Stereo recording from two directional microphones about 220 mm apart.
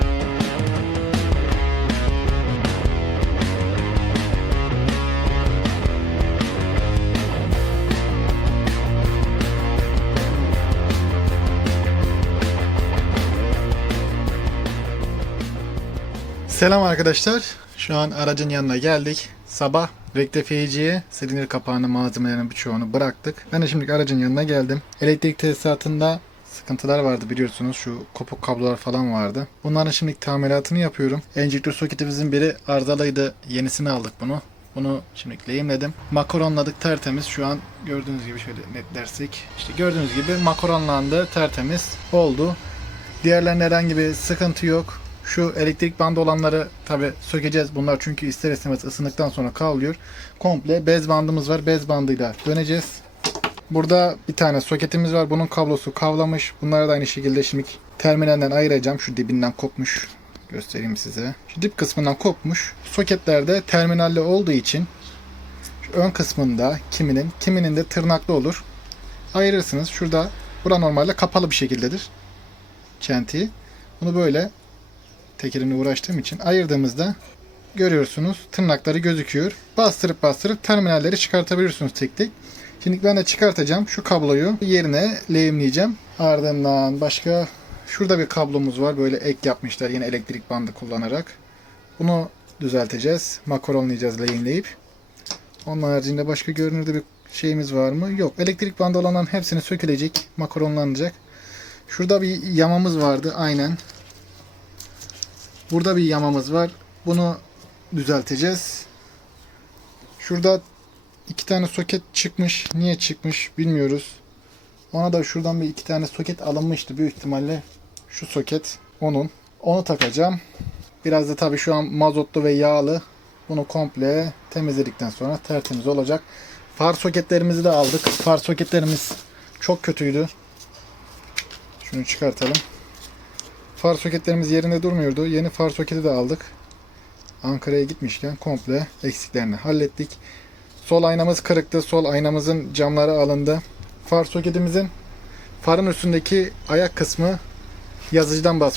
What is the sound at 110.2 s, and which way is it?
Speech, 20° left (ahead or behind).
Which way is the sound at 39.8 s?
Centre (ahead or behind).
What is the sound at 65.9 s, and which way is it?
Speech, 10° left (ahead or behind).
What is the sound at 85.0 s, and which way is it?
Speech, 5° left (ahead or behind).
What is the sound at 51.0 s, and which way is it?
Speech, 15° left (ahead or behind).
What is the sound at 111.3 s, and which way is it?
Speech, 5° left (ahead or behind).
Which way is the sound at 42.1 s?
20° left (ahead or behind).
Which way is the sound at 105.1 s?
5° left (ahead or behind).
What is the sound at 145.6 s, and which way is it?
Speech, 10° left (ahead or behind).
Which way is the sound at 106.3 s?
5° left (ahead or behind).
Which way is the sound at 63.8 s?
5° left (ahead or behind).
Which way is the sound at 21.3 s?
10° left (ahead or behind).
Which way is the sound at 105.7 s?
5° left (ahead or behind).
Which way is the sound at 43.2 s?
15° left (ahead or behind).